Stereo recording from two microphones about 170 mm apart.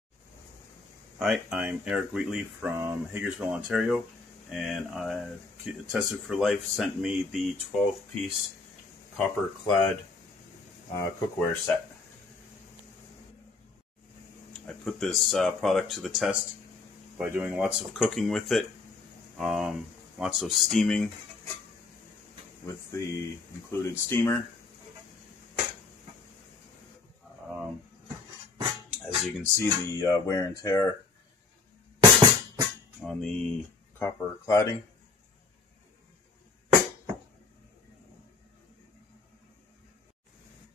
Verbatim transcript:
Hi, I'm Eric Wheatley from Hagersville, Ontario, and uh, Tested for Life sent me the twelve piece copper clad uh, cookware set. I put this uh, product to the test by doing lots of cooking with it, um, lots of steaming with the included steamer. Um, as you can see, the uh, wear and tear on the copper cladding.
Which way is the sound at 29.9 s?
20° left (ahead or behind).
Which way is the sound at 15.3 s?
Centre (ahead or behind).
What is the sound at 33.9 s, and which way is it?
Speech, 15° left (ahead or behind).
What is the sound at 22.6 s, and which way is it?
Speech, 20° left (ahead or behind).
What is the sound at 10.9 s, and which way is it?
Speech, 15° left (ahead or behind).